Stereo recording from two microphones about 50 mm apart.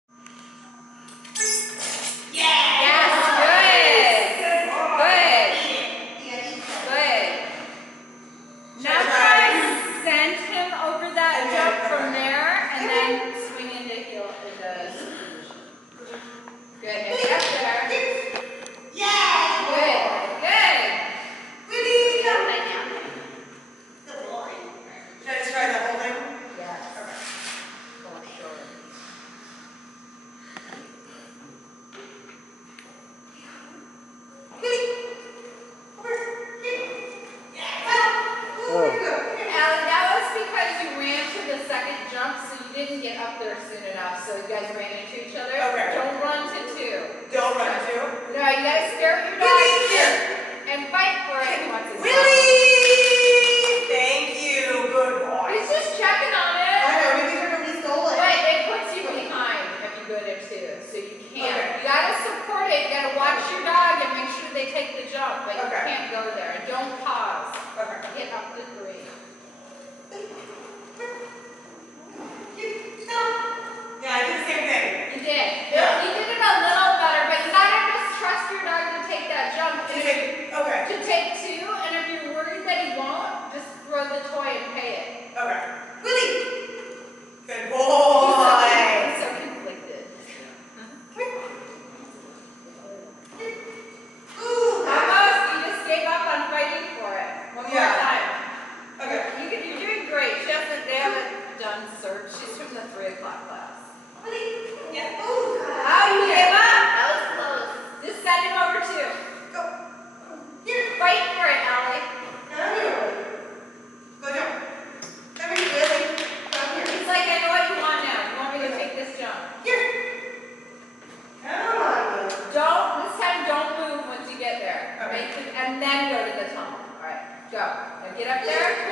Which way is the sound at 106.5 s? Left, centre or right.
Left.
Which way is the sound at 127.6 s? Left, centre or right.
Centre.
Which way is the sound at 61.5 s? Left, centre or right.
Centre.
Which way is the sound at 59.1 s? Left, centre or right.
Centre.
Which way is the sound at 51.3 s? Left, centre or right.
Centre.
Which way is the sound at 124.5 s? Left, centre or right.
Centre.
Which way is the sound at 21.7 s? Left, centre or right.
Centre.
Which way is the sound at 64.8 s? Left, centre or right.
Left.